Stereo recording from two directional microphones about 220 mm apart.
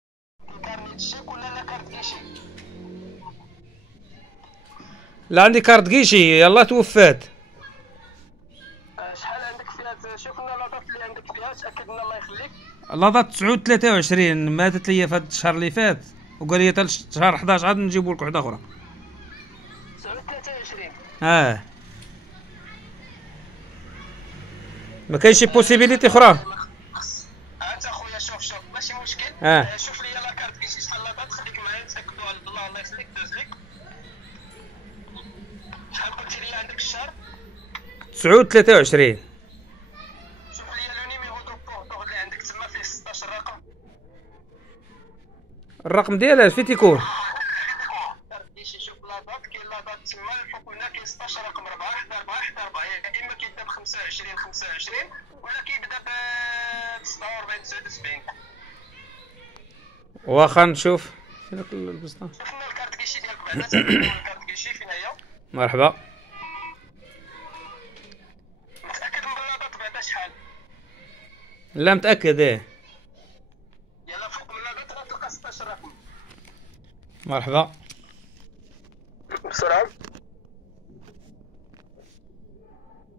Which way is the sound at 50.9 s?
30° left (ahead or behind).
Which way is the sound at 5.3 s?
Centre (ahead or behind).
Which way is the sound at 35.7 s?
30° left (ahead or behind).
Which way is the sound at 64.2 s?
35° left (ahead or behind).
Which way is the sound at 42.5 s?
30° left (ahead or behind).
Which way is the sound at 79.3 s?
50° left (ahead or behind).